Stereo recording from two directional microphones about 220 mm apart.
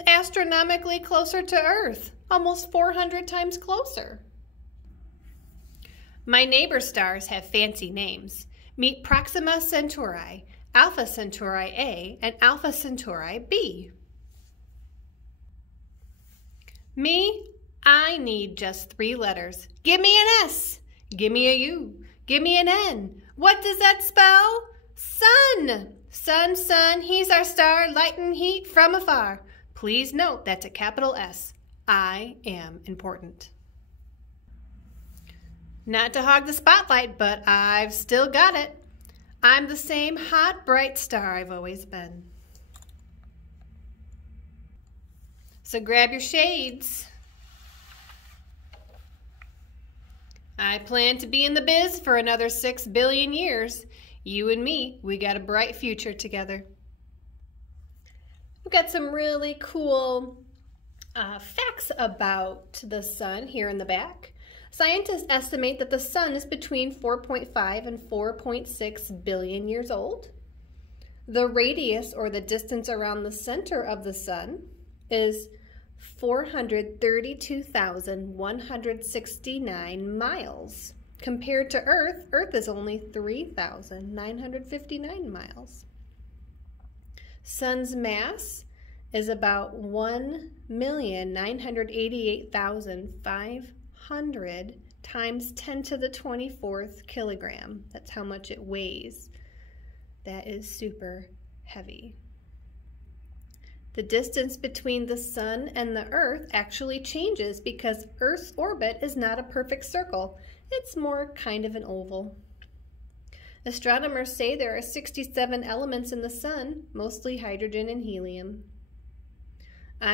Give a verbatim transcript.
astronomically closer to Earth, almost four hundred times closer. My neighbor stars have fancy names. Meet Proxima Centauri, Alpha Centauri A, and Alpha Centauri B. Me, I need just three letters. Give me an S, give me a U, give me an N. What does that spell? Sun! Sun, sun, he's our star, light and heat from afar. Please note that's a capital S. I am important. Not to hog the spotlight, but I've still got it. I'm the same hot, bright star I've always been. So grab your shades. I plan to be in the biz for another six billion years. You and me, we got a bright future together. We've got some really cool uh, facts about the sun here in the back. Scientists estimate that the sun is between four point five and four point six billion years old. The radius, or the distance around the center of the sun, is four hundred thirty-two thousand one hundred sixty-nine miles. Compared to Earth, Earth is only three thousand nine hundred fifty-nine miles. Sun's mass is about one million nine hundred eighty-eight thousand five hundred times ten to the twenty-fourth kilogram. That's how much it weighs. That is super heavy. The distance between the sun and the Earth actually changes because Earth's orbit is not a perfect circle. It's more kind of an oval. Astronomers say there are sixty-seven elements in the sun, mostly hydrogen and helium.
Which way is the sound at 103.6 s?
30° left (ahead or behind).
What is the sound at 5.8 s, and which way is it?
A woman's voice, 35° left (ahead or behind).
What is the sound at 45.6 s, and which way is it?
A woman's voice, 35° left (ahead or behind).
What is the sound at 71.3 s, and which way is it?
A woman's voice, 25° left (ahead or behind).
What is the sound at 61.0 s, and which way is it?
A woman's voice, 30° left (ahead or behind).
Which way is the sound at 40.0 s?
35° left (ahead or behind).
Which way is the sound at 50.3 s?
35° left (ahead or behind).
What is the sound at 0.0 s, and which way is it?
A woman's voice, 35° left (ahead or behind).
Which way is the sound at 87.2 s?
25° left (ahead or behind).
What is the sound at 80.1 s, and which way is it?
A woman's voice, 30° left (ahead or behind).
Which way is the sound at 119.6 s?
30° left (ahead or behind).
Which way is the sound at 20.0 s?
30° left (ahead or behind).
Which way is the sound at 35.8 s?
35° left (ahead or behind).